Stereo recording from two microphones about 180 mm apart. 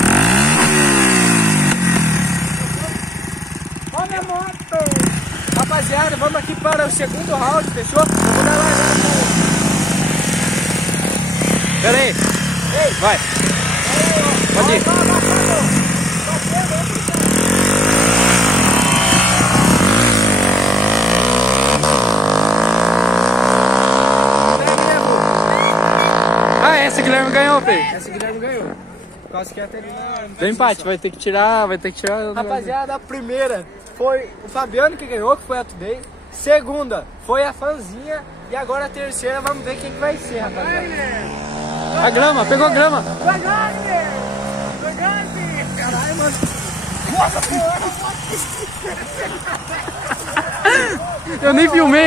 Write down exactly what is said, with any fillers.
Olha a moto! Rapaziada, vamos aqui para o segundo round, fechou? Eu vou dar largada. Pera aí. Ei, vai. Ei, pode ir. Ah, essa Guilherme ganhou, filho. Essa Guilherme ganhou. Quase que até ali na... Deu empate, vai ter que tirar, vai ter que tirar... Rapaziada, a primeira foi o Fabiano que ganhou, que foi a Today. Segunda foi a Fanzinha. E agora a terceira, vamos ver quem que vai ser, rapaziada. A grama, pegou a grama. Caralho, mano. Nossa, porra. Eu nem filmei.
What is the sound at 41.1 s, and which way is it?
Vehicle, 30° right (ahead or behind).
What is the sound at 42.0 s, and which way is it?
Speech, 30° left (ahead or behind).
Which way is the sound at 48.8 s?
Centre (ahead or behind).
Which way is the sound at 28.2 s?
60° left (ahead or behind).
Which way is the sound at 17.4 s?
Centre (ahead or behind).